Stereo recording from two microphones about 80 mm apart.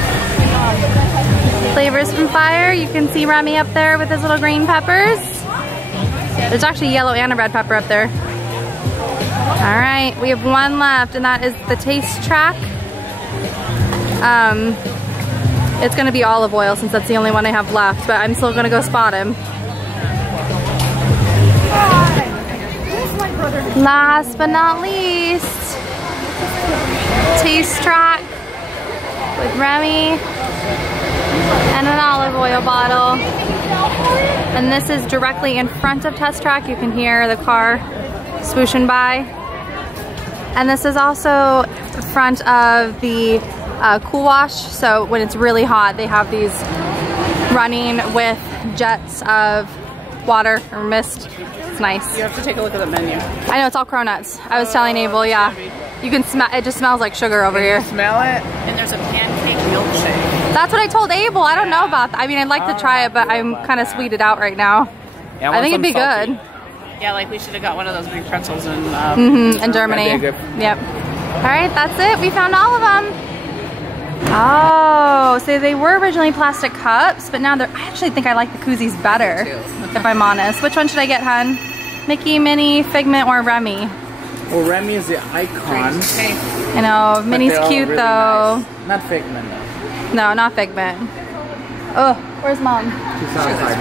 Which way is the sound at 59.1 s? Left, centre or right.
Right.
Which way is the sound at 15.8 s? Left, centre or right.
Centre.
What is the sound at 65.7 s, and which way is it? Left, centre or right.
Speech, centre.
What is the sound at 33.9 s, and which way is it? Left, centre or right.
A woman's voice, centre.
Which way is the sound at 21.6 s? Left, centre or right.
Right.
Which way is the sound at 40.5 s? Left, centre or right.
Centre.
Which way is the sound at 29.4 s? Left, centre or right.
Centre.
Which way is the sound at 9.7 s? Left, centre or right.
Centre.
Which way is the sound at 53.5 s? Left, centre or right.
Centre.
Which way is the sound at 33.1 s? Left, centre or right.
Right.